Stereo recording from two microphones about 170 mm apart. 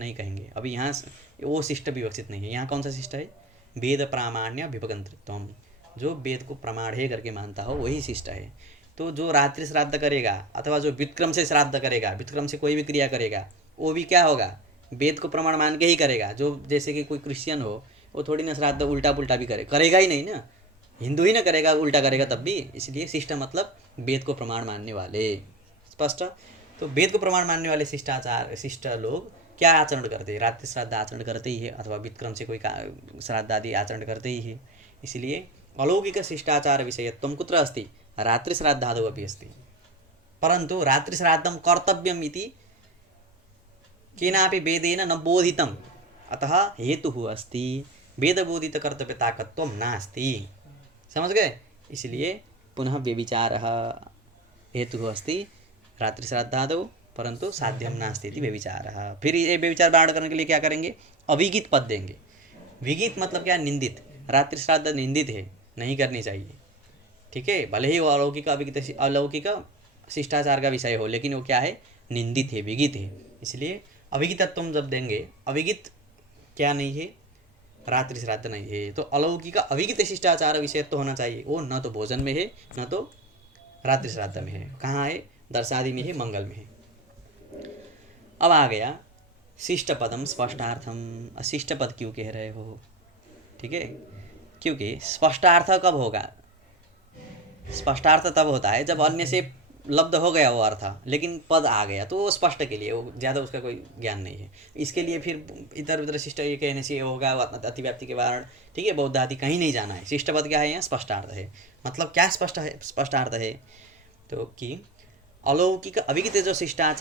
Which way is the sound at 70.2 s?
40° right (ahead or behind).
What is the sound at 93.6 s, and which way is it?
Speech, 40° right (ahead or behind).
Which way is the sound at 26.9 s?
50° right (ahead or behind).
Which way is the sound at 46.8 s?
35° right (ahead or behind).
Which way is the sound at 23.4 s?
40° right (ahead or behind).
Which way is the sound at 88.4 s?
45° right (ahead or behind).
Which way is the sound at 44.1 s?
45° right (ahead or behind).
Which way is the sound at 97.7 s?
40° right (ahead or behind).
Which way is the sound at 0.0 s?
45° right (ahead or behind).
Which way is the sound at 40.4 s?
50° right (ahead or behind).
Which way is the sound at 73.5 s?
50° right (ahead or behind).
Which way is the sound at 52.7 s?
30° right (ahead or behind).